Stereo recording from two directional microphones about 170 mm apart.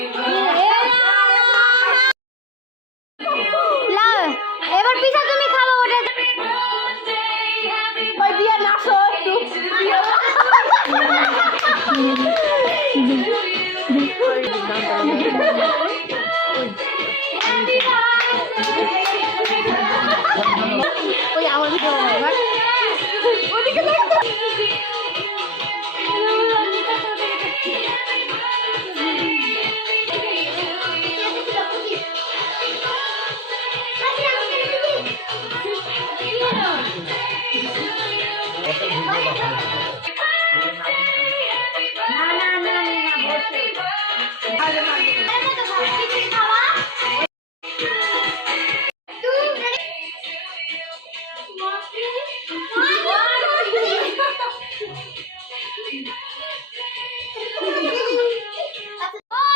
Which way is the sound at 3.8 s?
10° left (ahead or behind).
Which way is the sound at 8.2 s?
25° left (ahead or behind).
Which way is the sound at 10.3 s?
20° left (ahead or behind).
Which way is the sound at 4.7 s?
10° left (ahead or behind).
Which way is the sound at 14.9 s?
Centre (ahead or behind).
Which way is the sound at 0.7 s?
30° right (ahead or behind).